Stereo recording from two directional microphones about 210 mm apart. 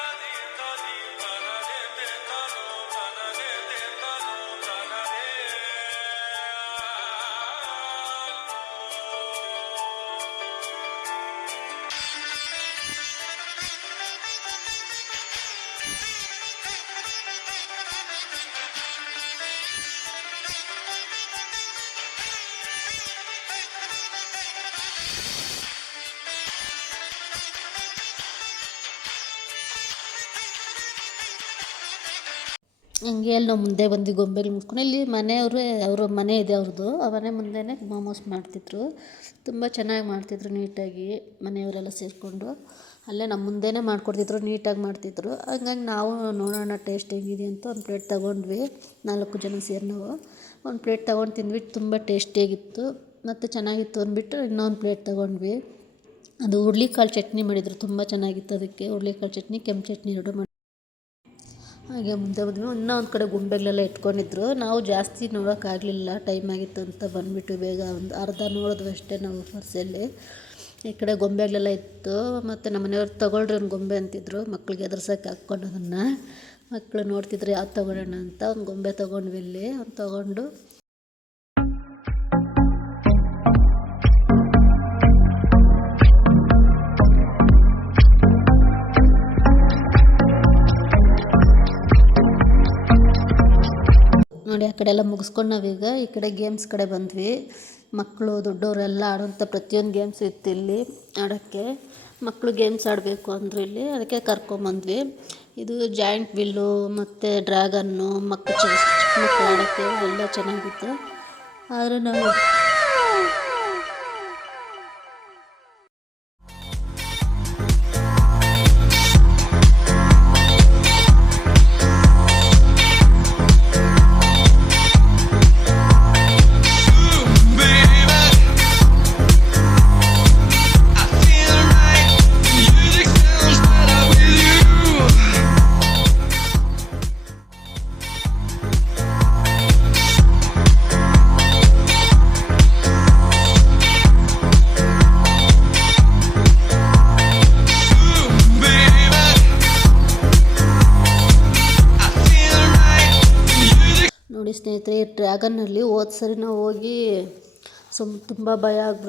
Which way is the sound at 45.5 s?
15° left (ahead or behind).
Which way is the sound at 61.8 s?
20° left (ahead or behind).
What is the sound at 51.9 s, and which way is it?
A woman's voice, 30° left (ahead or behind).